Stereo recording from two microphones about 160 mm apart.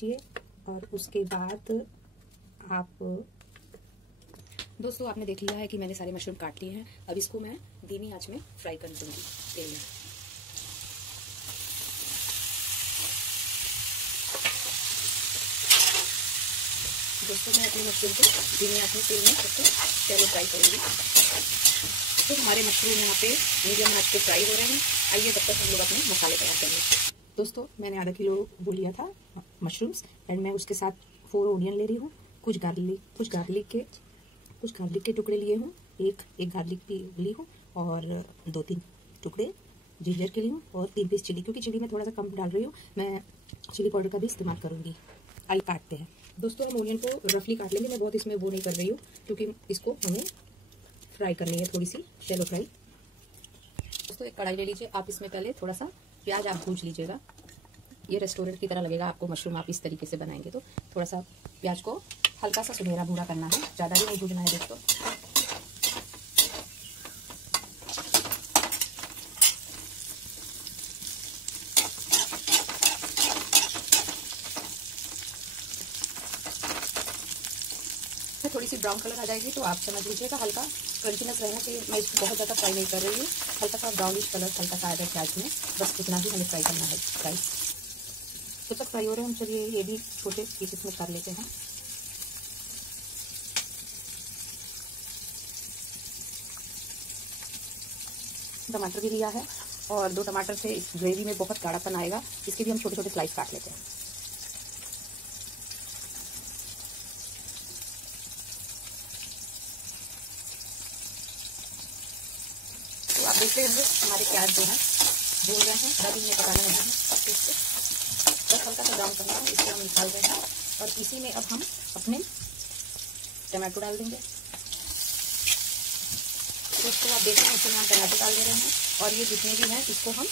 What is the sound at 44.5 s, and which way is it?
Speech, 50° left (ahead or behind).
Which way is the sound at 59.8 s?
55° right (ahead or behind).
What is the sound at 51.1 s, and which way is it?
Speech, 90° left.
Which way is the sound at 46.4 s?
70° left (ahead or behind).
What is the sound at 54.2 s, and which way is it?
A woman's voice, 25° right (ahead or behind).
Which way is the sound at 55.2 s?
40° right (ahead or behind).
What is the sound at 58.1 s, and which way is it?
Speech, 55° right (ahead or behind).